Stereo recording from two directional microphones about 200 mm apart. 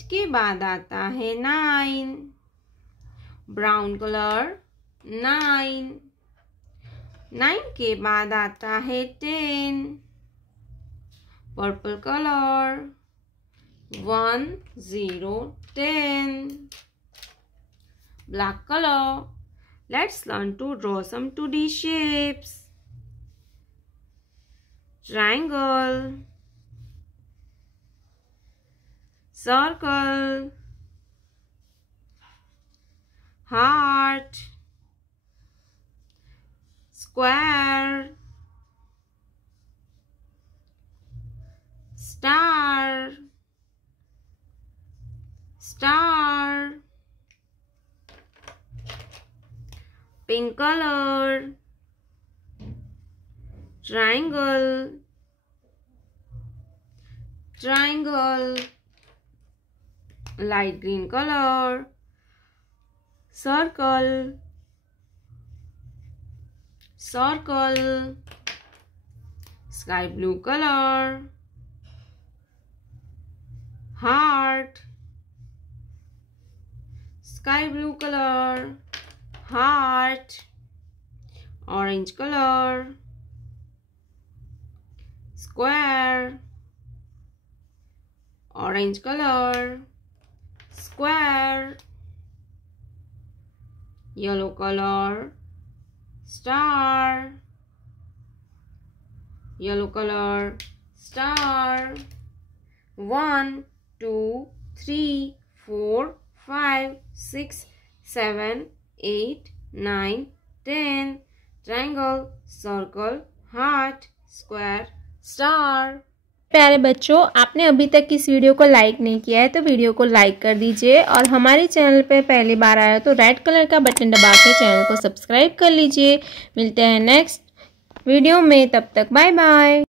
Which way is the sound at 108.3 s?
10° left (ahead or behind).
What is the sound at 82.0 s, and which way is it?
Speech, 20° left (ahead or behind).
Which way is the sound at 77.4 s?
20° left (ahead or behind).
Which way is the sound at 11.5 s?
20° left (ahead or behind).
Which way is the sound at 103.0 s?
10° left (ahead or behind).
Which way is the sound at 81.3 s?
20° left (ahead or behind).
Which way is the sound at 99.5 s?
20° left (ahead or behind).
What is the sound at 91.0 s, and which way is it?
Speech, 20° left (ahead or behind).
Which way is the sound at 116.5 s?
25° right (ahead or behind).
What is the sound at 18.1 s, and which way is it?
A woman's voice, 20° left (ahead or behind).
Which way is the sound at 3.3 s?
20° left (ahead or behind).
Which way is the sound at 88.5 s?
20° left (ahead or behind).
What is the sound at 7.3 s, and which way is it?
Speech, 15° left (ahead or behind).